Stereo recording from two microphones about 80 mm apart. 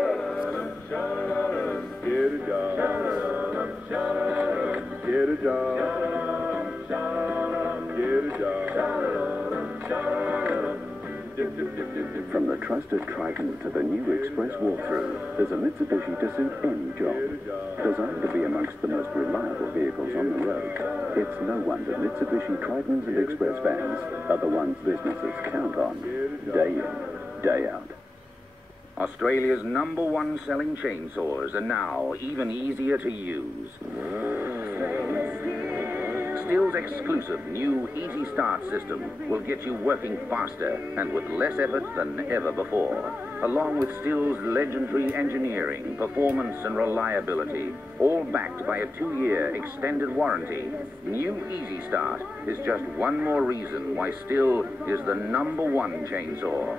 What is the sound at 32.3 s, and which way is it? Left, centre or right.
Speech, right.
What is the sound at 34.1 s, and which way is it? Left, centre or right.
Music, right.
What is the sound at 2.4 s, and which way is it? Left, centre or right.
Music, right.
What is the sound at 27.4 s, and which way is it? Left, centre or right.
Speech, right.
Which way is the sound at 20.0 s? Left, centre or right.
Centre.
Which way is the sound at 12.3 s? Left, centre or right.
Centre.